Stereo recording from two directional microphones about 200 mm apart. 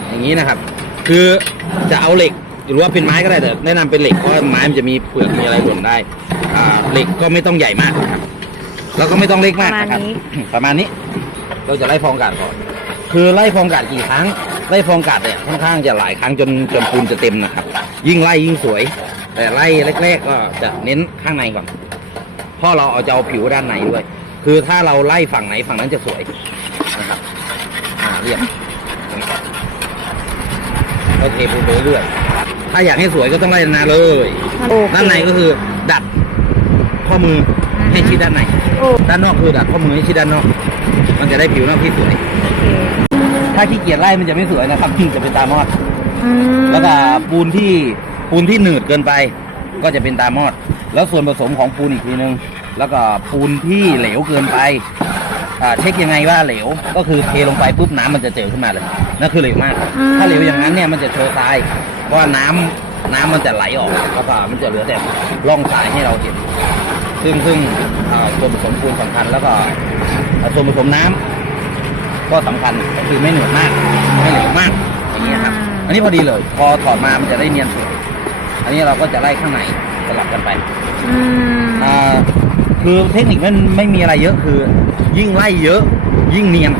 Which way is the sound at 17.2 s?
55° right (ahead or behind).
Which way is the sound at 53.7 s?
50° right (ahead or behind).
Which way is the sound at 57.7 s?
50° right (ahead or behind).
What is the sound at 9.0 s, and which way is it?
Speech, 55° right (ahead or behind).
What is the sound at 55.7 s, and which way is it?
Speech, 55° right (ahead or behind).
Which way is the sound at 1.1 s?
70° right (ahead or behind).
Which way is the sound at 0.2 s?
60° right (ahead or behind).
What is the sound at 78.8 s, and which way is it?
Speech, 55° right (ahead or behind).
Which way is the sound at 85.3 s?
60° right (ahead or behind).